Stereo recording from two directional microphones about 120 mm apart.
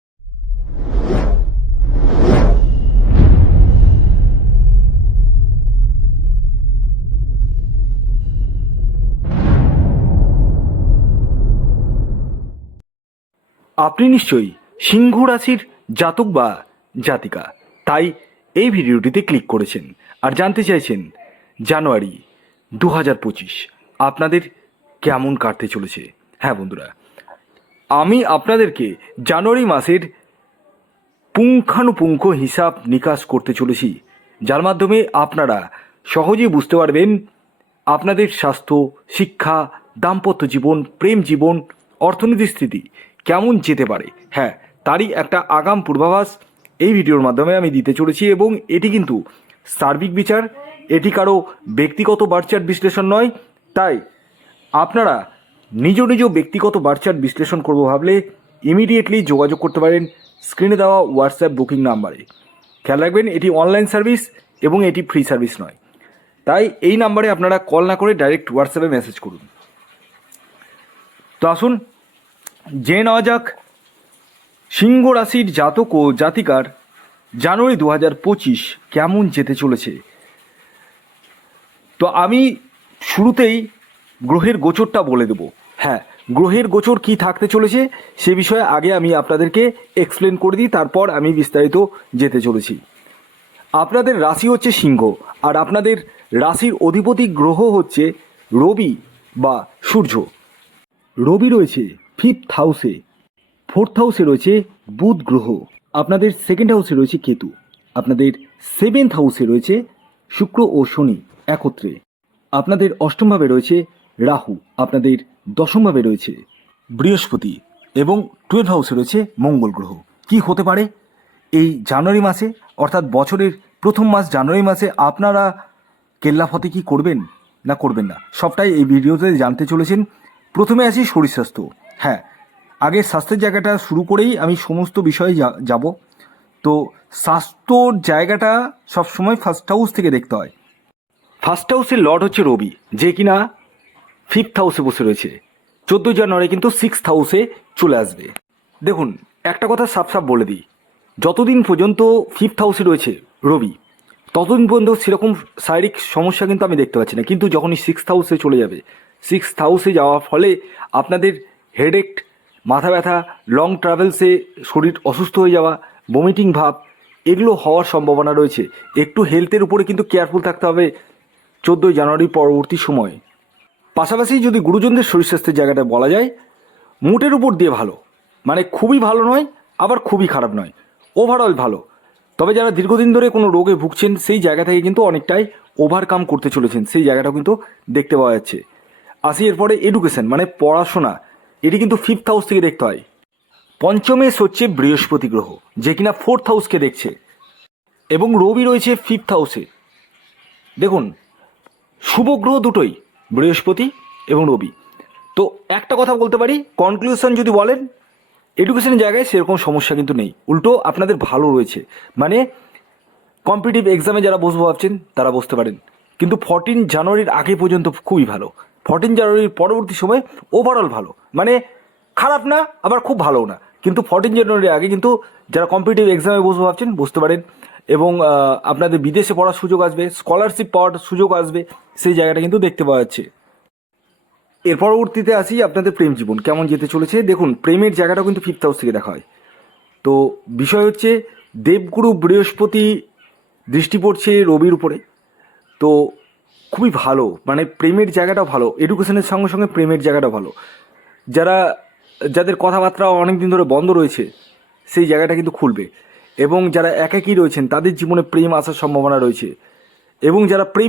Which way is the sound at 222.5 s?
40° right (ahead or behind).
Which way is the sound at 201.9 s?
45° right (ahead or behind).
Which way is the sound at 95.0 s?
40° right (ahead or behind).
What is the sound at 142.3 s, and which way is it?
Speech, 15° right (ahead or behind).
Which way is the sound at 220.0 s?
35° right (ahead or behind).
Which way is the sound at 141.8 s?
20° right (ahead or behind).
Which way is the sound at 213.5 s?
35° right (ahead or behind).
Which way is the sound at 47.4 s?
20° right (ahead or behind).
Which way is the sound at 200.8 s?
30° right (ahead or behind).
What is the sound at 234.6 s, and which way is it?
Speech, 25° right (ahead or behind).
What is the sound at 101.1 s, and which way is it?
Speech, 30° right (ahead or behind).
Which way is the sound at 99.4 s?
45° right (ahead or behind).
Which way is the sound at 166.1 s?
25° right (ahead or behind).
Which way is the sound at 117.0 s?
50° right (ahead or behind).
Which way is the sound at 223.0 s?
25° right (ahead or behind).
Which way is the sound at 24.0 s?
10° right (ahead or behind).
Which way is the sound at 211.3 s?
45° right (ahead or behind).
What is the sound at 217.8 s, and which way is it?
Speech, 40° right (ahead or behind).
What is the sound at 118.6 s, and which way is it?
Speech, 40° right (ahead or behind).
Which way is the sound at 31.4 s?
Centre (ahead or behind).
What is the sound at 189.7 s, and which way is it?
A man's voice, 35° right (ahead or behind).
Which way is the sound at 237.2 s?
30° right (ahead or behind).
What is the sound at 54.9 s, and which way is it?
Speech, 15° right (ahead or behind).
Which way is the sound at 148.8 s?
25° right (ahead or behind).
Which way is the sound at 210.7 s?
30° right (ahead or behind).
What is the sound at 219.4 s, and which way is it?
Speech, 60° right (ahead or behind).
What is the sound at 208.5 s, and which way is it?
A man's voice, 40° right (ahead or behind).